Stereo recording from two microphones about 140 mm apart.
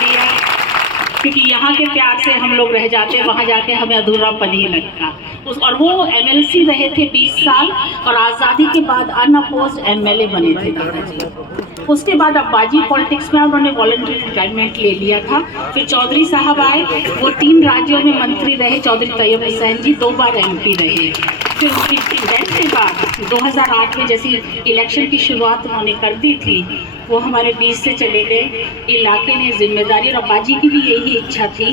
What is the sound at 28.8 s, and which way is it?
A woman's voice, 30° left (ahead or behind).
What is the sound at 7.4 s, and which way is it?
A woman's voice, 30° left (ahead or behind).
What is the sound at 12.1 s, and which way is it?
A woman's voice, 25° left (ahead or behind).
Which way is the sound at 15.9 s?
25° left (ahead or behind).